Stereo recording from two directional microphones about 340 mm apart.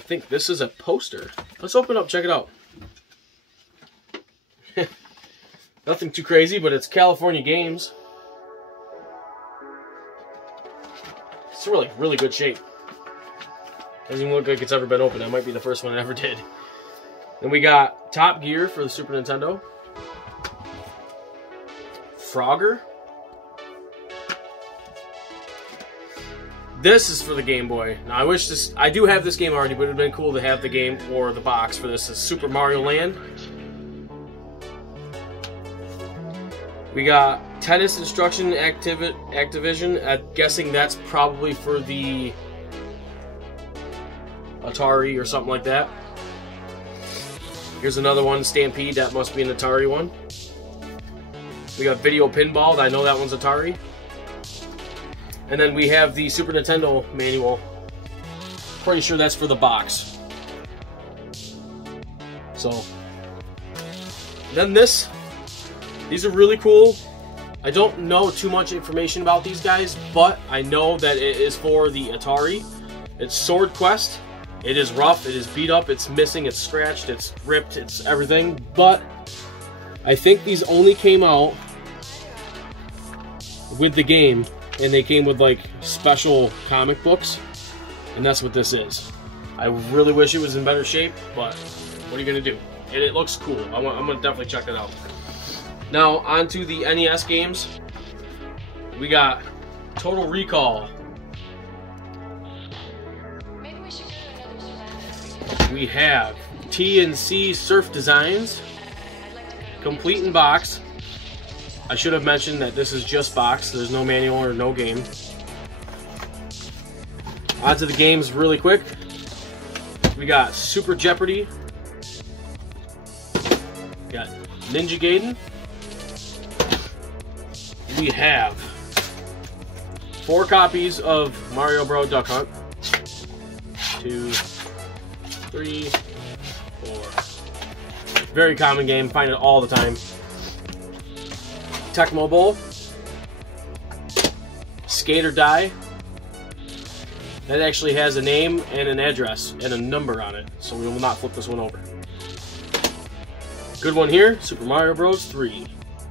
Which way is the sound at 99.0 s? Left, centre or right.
Centre.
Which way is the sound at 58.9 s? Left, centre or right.
Centre.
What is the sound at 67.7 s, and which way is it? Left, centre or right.
Speech, centre.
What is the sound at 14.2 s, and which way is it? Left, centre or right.
Speech, centre.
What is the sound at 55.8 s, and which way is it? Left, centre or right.
Speech, centre.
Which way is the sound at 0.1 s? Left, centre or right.
Centre.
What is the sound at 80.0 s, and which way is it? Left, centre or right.
Speech, centre.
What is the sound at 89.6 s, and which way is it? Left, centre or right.
Speech, centre.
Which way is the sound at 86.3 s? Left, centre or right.
Centre.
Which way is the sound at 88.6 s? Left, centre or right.
Centre.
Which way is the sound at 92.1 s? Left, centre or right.
Centre.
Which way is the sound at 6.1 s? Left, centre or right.
Centre.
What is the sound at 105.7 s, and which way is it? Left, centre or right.
Speech, centre.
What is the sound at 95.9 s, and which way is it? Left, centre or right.
Speech, centre.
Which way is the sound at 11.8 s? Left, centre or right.
Centre.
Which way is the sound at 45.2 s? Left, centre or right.
Centre.